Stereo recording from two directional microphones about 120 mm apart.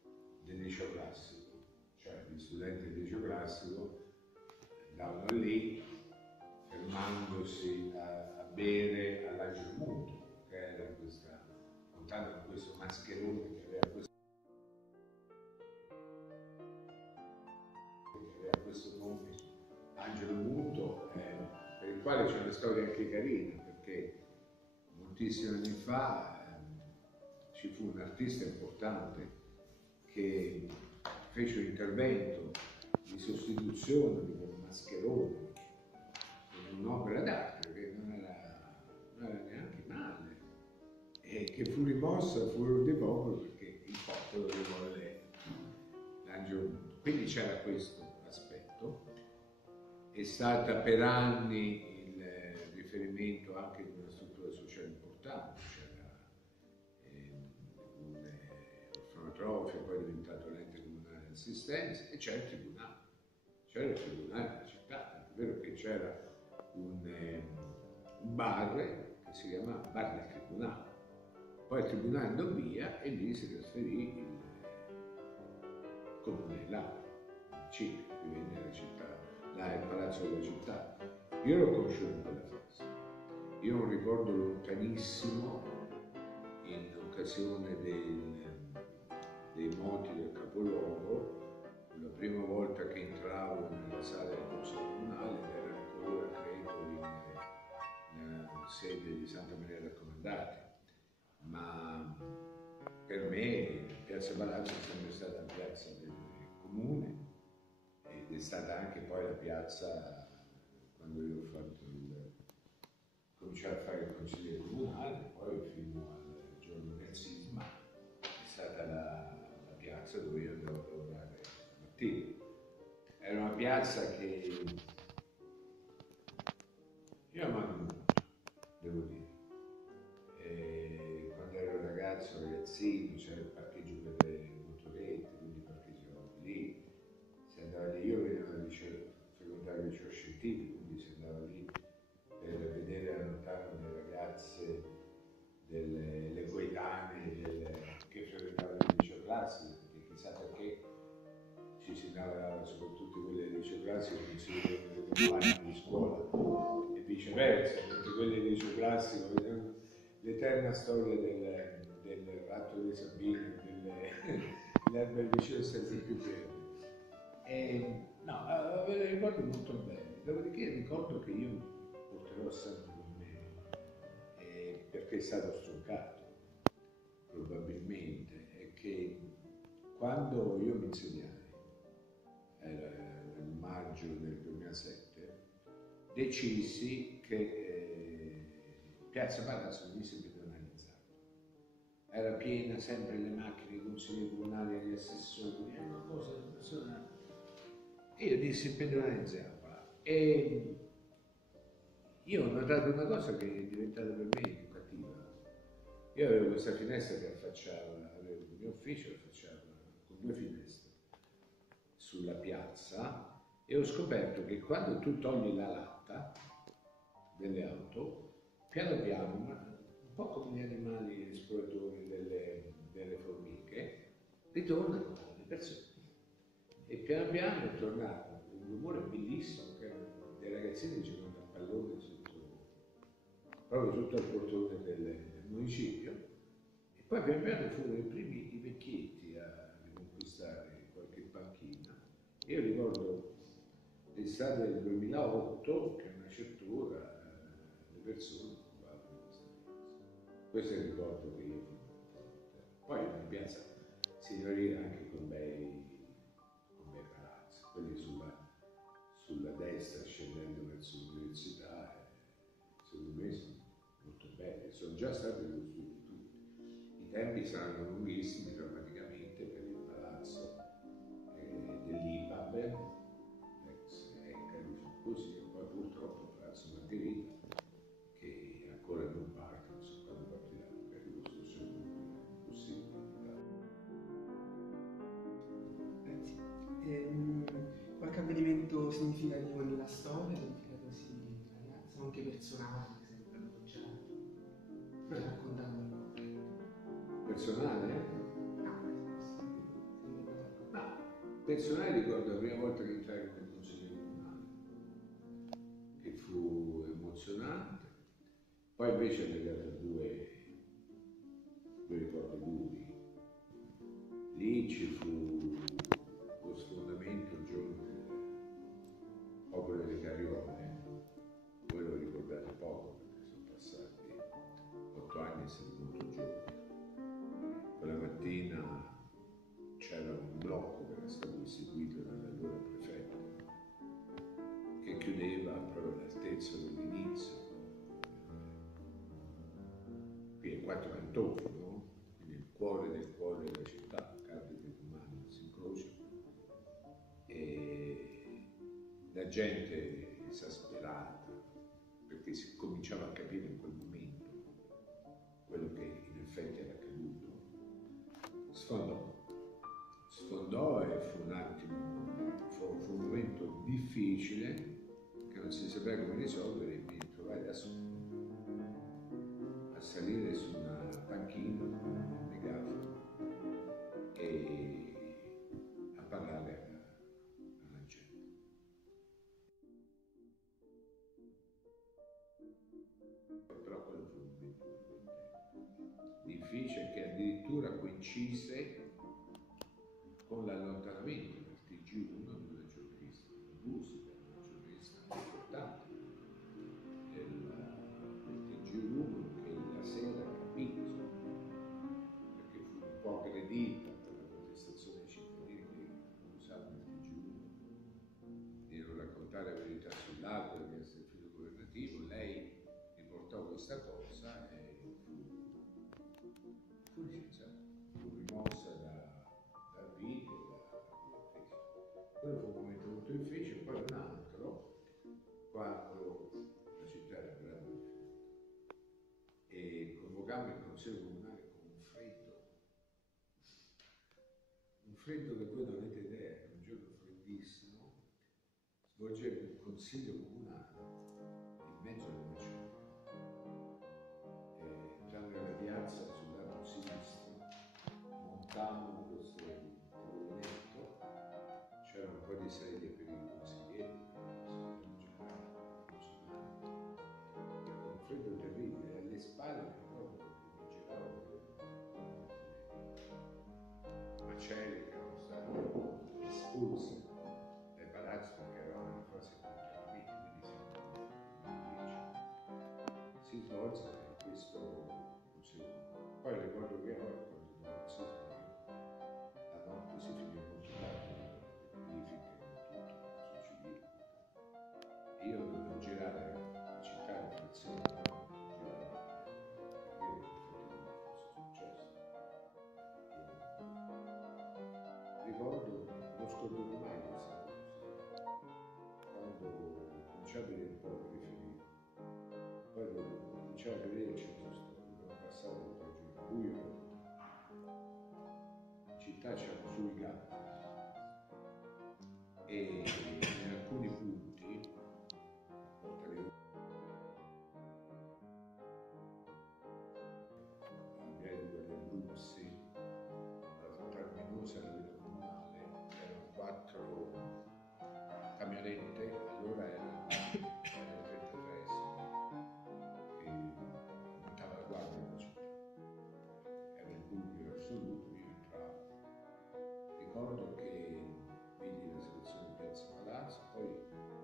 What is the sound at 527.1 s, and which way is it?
Music, 10° left (ahead or behind).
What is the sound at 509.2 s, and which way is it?
Music, 10° left (ahead or behind).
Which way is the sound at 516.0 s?
Centre (ahead or behind).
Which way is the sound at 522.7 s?
5° left (ahead or behind).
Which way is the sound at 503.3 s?
5° left (ahead or behind).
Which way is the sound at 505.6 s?
Centre (ahead or behind).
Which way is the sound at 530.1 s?
90° left.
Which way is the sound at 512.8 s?
90° left.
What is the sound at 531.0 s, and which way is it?
Music, 10° left (ahead or behind).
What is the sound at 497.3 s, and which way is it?
Music, 5° left (ahead or behind).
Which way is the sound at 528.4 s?
5° left (ahead or behind).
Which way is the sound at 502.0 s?
10° left (ahead or behind).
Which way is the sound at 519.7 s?
5° left (ahead or behind).